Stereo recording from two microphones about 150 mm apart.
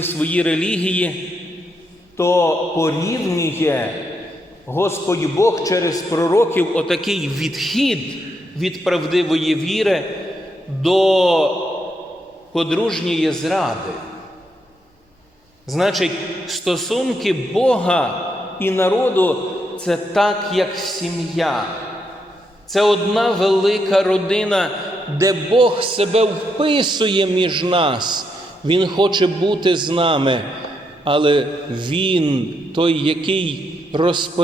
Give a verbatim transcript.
свої релігії, то порівнює Господь Бог через пророків отакий відхід від правдивої віри до подружньої зради. Значить, стосунки Бога і народу – це так, як сім'я. Це одна велика родина, де Бог себе вписує між нас. Він хоче бути з нами, але Він, той, який розпоряджає,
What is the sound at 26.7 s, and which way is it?
A man's voice, 30° right (ahead or behind).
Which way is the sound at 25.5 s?
35° right (ahead or behind).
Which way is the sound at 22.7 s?
Centre (ahead or behind).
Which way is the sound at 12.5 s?
5° left (ahead or behind).